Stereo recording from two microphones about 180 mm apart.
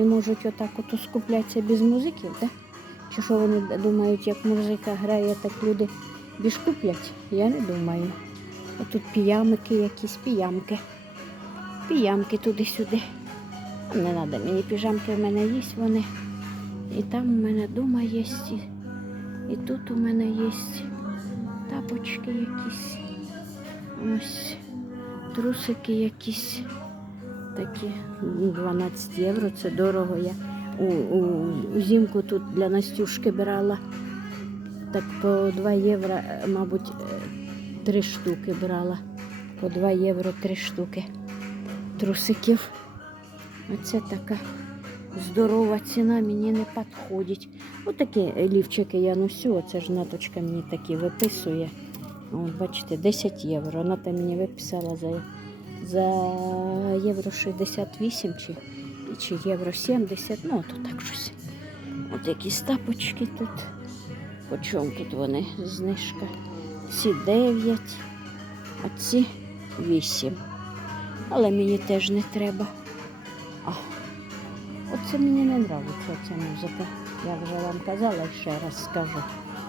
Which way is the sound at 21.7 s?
10° right (ahead or behind).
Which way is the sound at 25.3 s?
5° right (ahead or behind).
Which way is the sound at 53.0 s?
Centre (ahead or behind).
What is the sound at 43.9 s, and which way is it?
Speech, 15° right (ahead or behind).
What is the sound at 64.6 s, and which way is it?
Speech, 25° right (ahead or behind).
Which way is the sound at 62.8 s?
10° right (ahead or behind).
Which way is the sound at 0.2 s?
20° right (ahead or behind).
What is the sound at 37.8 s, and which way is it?
Speech, 25° right (ahead or behind).